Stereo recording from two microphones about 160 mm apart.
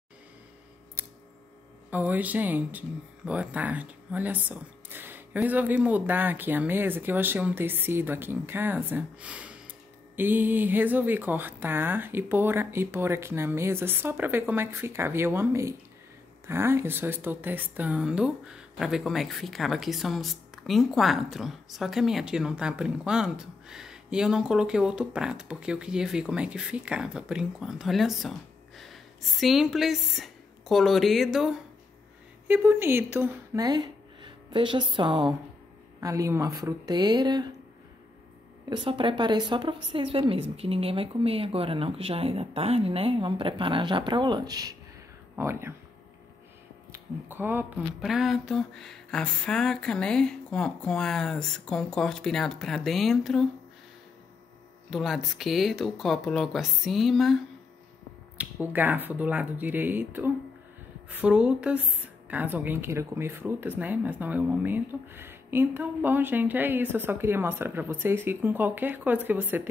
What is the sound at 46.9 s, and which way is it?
Speech, 15° right (ahead or behind).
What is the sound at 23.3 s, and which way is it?
Speech, 5° right (ahead or behind).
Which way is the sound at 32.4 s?
15° right (ahead or behind).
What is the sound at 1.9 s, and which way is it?
A woman's voice, 10° right (ahead or behind).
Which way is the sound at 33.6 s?
25° right (ahead or behind).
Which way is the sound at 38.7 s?
30° right (ahead or behind).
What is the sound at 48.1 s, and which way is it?
Speech, centre (ahead or behind).